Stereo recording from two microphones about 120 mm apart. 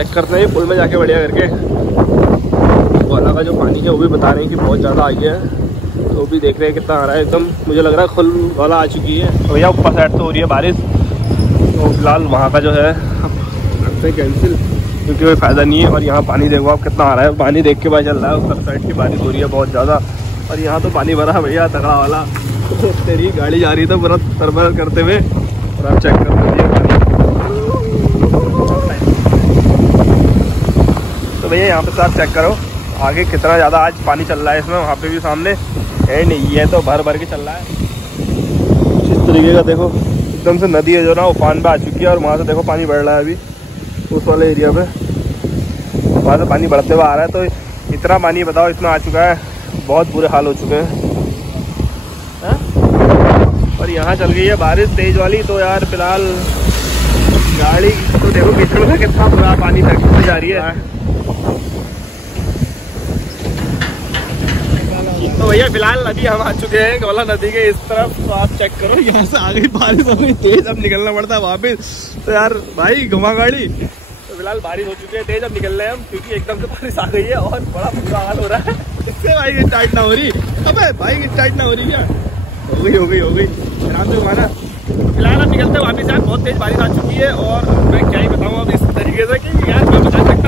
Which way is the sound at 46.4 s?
15° right (ahead or behind).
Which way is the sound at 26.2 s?
15° right (ahead or behind).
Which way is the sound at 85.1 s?
5° right (ahead or behind).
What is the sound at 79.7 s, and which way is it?
Speech, 35° right (ahead or behind).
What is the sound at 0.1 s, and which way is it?
Speech, 45° right (ahead or behind).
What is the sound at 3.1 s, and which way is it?
Speech, 35° right (ahead or behind).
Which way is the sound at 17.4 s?
35° right (ahead or behind).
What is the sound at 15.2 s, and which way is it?
Speech, 25° right (ahead or behind).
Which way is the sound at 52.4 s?
5° right (ahead or behind).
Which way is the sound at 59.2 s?
25° right (ahead or behind).